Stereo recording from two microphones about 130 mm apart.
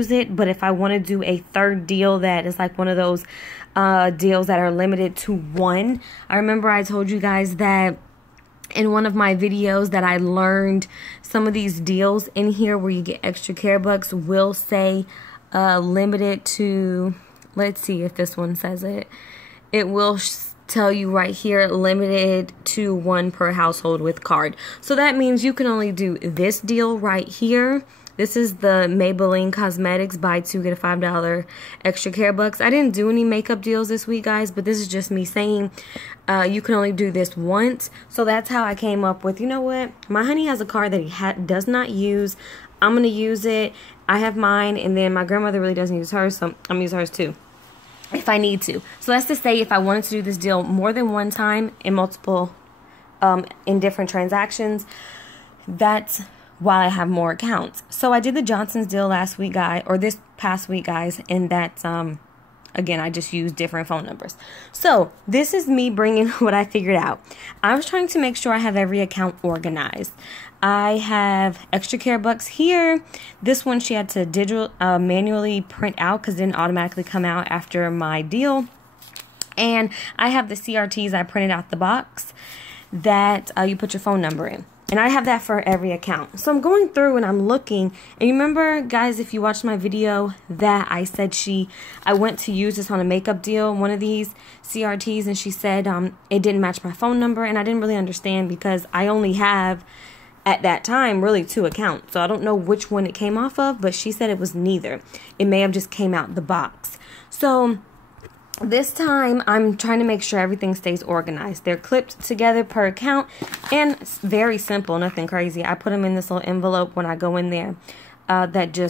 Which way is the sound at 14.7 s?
25° left (ahead or behind).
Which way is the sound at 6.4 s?
10° left (ahead or behind).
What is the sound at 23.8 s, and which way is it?
Speech, 10° left (ahead or behind).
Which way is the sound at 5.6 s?
20° left (ahead or behind).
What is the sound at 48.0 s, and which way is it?
Speech, 15° left (ahead or behind).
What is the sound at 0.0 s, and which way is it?
A woman's voice, 5° right (ahead or behind).